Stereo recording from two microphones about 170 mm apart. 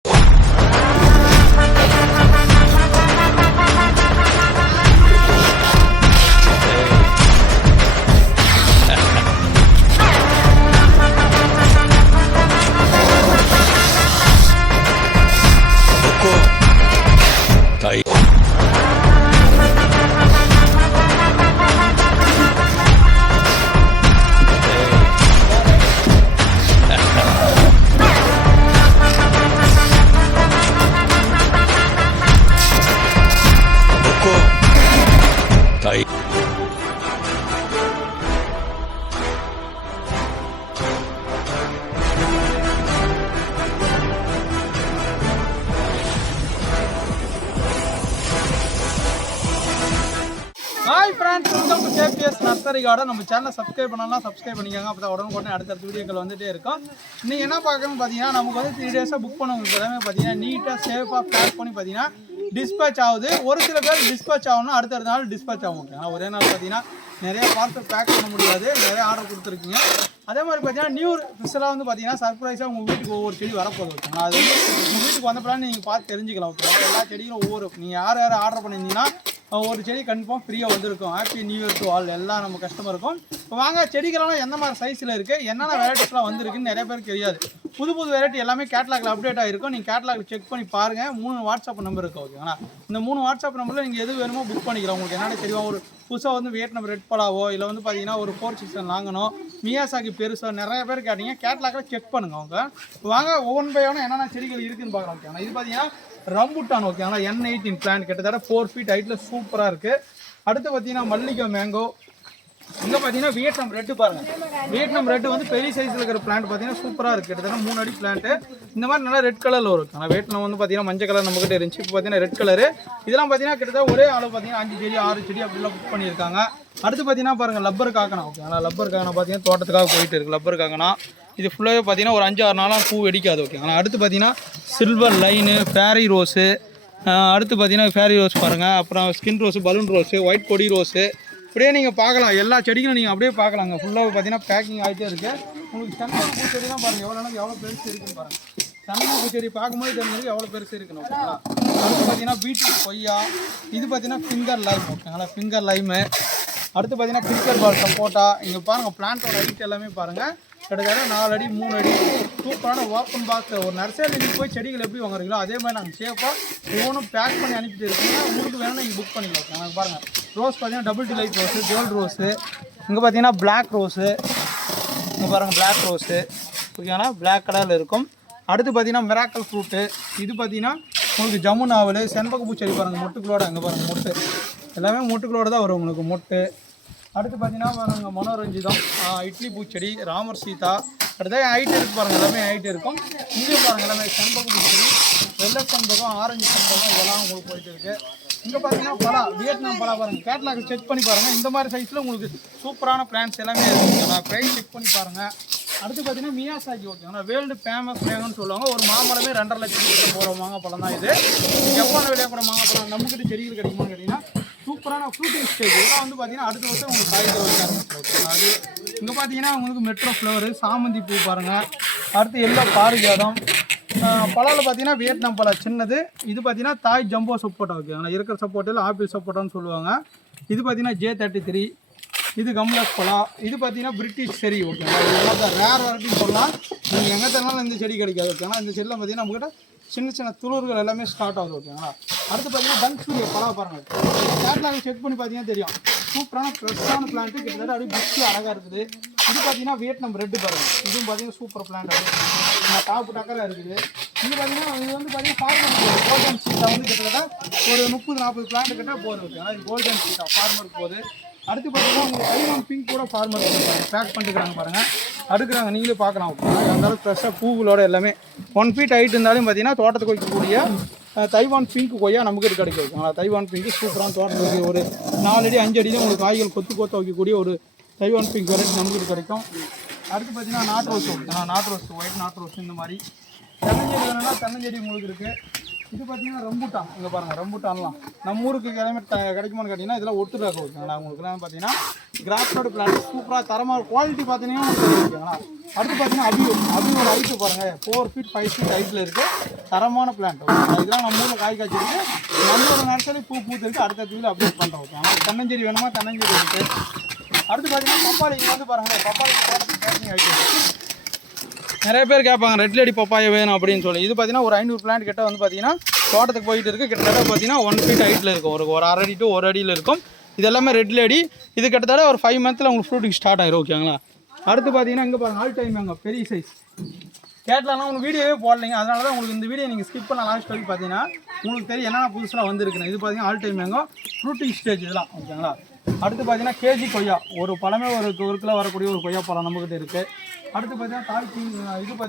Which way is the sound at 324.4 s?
80° left.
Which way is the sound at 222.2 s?
20° left (ahead or behind).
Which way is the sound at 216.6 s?
55° left (ahead or behind).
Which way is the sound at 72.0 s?
40° left (ahead or behind).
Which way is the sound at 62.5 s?
35° left (ahead or behind).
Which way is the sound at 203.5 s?
50° left (ahead or behind).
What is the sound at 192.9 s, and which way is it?
Speech, 55° left (ahead or behind).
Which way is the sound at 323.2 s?
65° left (ahead or behind).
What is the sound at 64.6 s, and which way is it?
Speech, 40° left (ahead or behind).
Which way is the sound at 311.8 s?
65° left (ahead or behind).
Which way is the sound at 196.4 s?
55° left (ahead or behind).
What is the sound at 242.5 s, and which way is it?
Speech, 30° left (ahead or behind).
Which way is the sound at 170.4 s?
Centre (ahead or behind).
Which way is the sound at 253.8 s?
50° left (ahead or behind).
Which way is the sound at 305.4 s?
45° left (ahead or behind).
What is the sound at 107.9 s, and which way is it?
Speech, 15° right (ahead or behind).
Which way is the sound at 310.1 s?
65° left (ahead or behind).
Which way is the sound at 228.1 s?
15° left (ahead or behind).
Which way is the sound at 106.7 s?
25° left (ahead or behind).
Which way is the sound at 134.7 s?
40° left (ahead or behind).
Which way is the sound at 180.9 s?
40° left (ahead or behind).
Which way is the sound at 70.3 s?
35° left (ahead or behind).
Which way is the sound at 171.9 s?
20° left (ahead or behind).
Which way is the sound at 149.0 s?
35° left (ahead or behind).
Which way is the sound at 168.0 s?
55° left (ahead or behind).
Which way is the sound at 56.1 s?
Centre (ahead or behind).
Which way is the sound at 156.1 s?
55° left (ahead or behind).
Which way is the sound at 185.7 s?
25° left (ahead or behind).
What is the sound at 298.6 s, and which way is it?
Speech, 35° right (ahead or behind).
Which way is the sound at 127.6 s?
30° left (ahead or behind).